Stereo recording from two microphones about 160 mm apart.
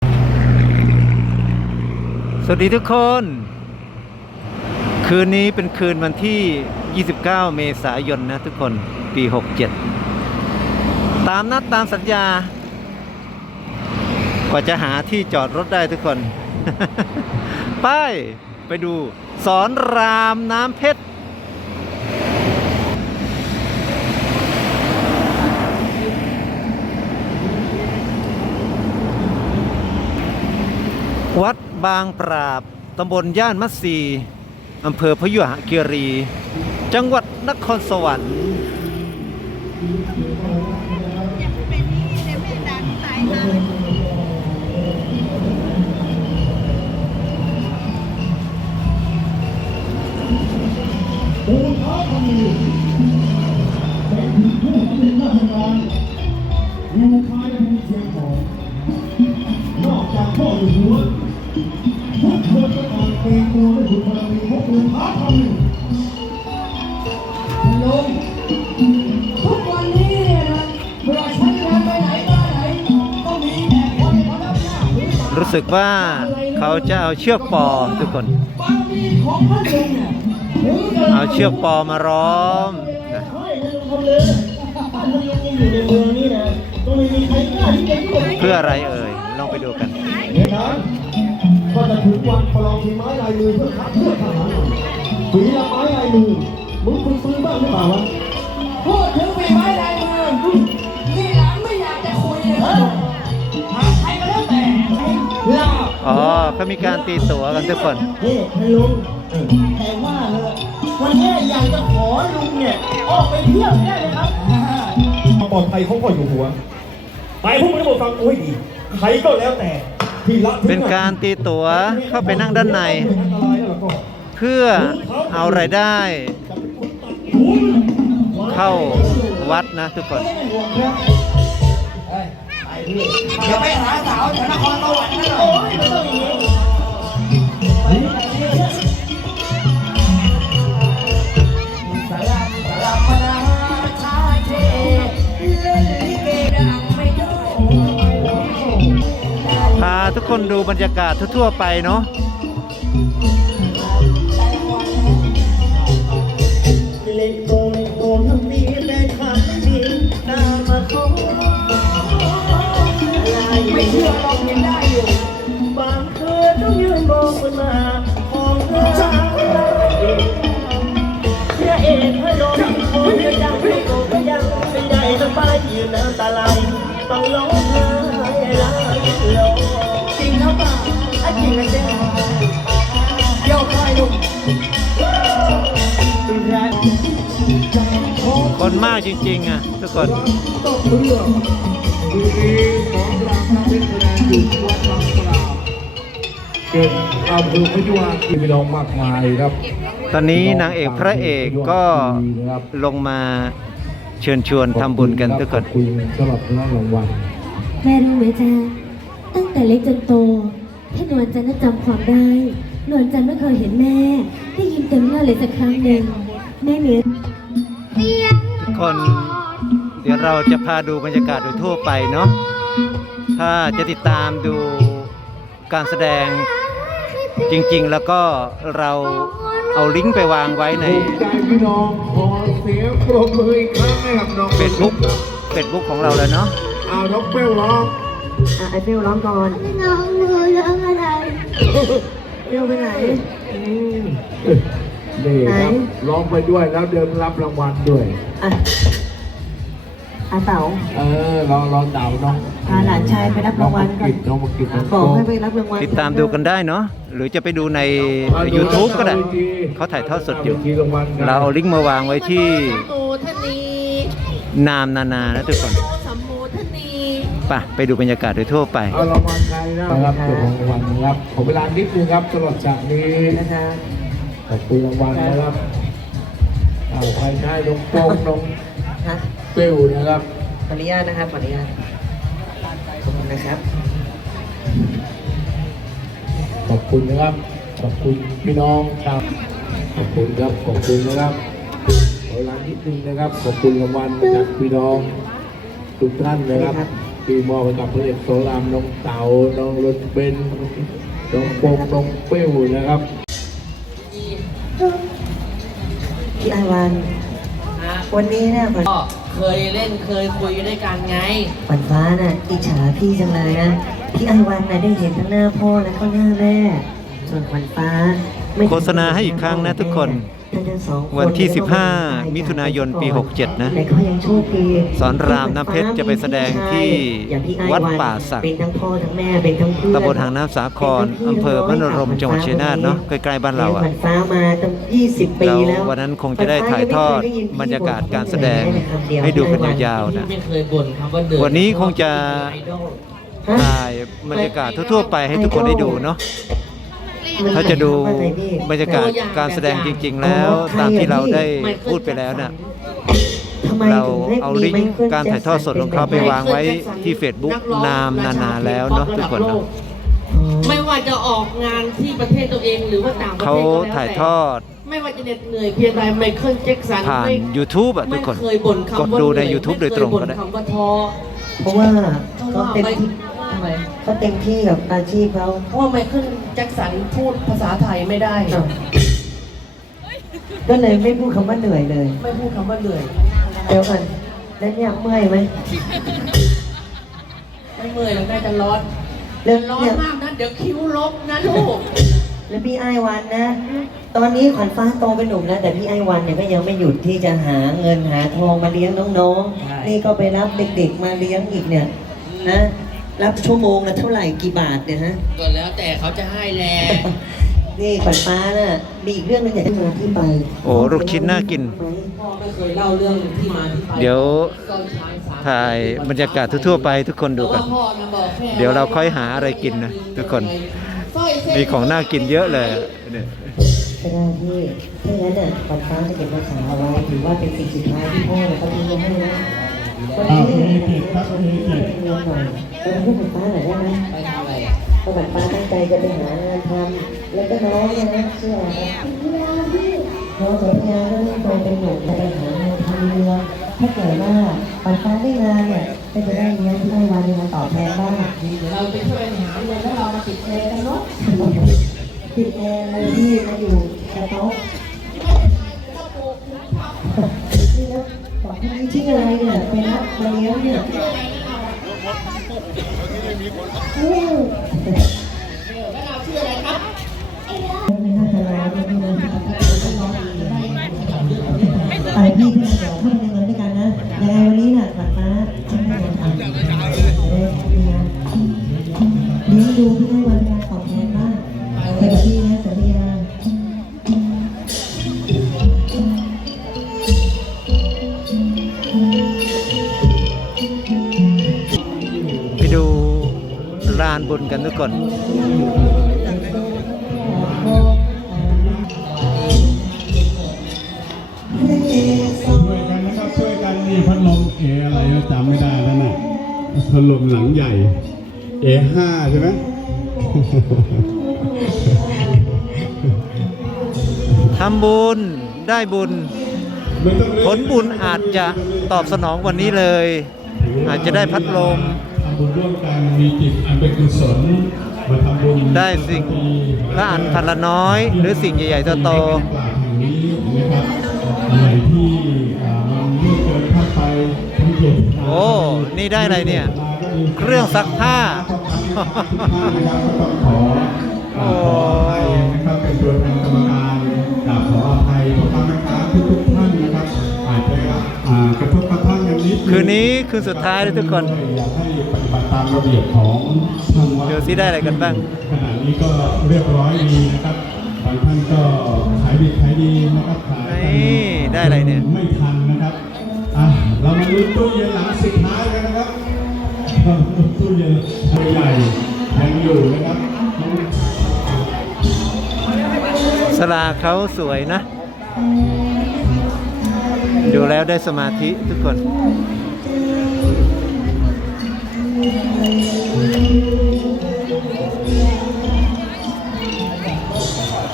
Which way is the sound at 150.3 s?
10° left (ahead or behind).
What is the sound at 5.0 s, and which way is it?
Speech, centre (ahead or behind).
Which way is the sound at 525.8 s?
5° right (ahead or behind).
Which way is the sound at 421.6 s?
Centre (ahead or behind).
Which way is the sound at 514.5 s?
Centre (ahead or behind).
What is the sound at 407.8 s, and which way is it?
Speech, 40° right (ahead or behind).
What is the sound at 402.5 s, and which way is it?
Speech, 90° right.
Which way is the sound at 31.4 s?
15° left (ahead or behind).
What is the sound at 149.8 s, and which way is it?
Music, 10° left (ahead or behind).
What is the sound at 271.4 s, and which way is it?
Speech, 30° left (ahead or behind).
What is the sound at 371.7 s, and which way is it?
Speech, 40° right (ahead or behind).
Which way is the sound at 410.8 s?
5° left (ahead or behind).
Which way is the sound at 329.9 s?
Centre (ahead or behind).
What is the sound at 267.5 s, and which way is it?
Speech, centre (ahead or behind).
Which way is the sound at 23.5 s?
90° right.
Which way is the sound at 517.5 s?
5° left (ahead or behind).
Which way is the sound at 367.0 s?
Centre (ahead or behind).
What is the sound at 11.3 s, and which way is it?
Speech, 10° left (ahead or behind).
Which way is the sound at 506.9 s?
60° left (ahead or behind).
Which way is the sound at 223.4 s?
5° right (ahead or behind).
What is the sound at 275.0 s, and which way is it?
Speech, 45° left (ahead or behind).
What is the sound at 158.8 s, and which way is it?
Music, 55° left (ahead or behind).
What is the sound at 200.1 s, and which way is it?
Speech, 5° right (ahead or behind).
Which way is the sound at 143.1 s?
90° right.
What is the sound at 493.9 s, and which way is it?
Speech, centre (ahead or behind).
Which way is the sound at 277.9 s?
10° left (ahead or behind).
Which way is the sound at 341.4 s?
Centre (ahead or behind).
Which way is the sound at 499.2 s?
50° right (ahead or behind).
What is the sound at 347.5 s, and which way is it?
Speech, centre (ahead or behind).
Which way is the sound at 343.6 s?
Centre (ahead or behind).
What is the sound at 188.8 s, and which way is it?
Speech, 5° left (ahead or behind).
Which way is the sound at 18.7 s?
5° right (ahead or behind).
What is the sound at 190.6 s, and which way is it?
Speech, 25° left (ahead or behind).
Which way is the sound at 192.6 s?
10° right (ahead or behind).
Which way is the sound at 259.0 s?
5° right (ahead or behind).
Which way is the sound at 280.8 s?
55° right (ahead or behind).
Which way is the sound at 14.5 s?
Centre (ahead or behind).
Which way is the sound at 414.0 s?
Centre (ahead or behind).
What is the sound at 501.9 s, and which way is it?
Music, 75° right (ahead or behind).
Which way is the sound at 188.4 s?
25° left (ahead or behind).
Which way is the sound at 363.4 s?
Centre (ahead or behind).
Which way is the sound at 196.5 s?
15° right (ahead or behind).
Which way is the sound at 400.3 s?
60° right (ahead or behind).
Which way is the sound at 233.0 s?
10° left (ahead or behind).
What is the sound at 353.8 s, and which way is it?
Speech, centre (ahead or behind).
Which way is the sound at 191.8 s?
15° left (ahead or behind).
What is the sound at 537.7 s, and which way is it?
Speech, 5° right (ahead or behind).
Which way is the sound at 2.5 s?
5° left (ahead or behind).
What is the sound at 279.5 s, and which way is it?
Speech, 30° right (ahead or behind).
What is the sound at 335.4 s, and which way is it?
Speech, centre (ahead or behind).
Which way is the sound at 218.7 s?
Centre (ahead or behind).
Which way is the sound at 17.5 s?
Centre (ahead or behind).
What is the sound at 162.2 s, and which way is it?
Music, 35° left (ahead or behind).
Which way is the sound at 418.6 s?
5° right (ahead or behind).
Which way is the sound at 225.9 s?
10° right (ahead or behind).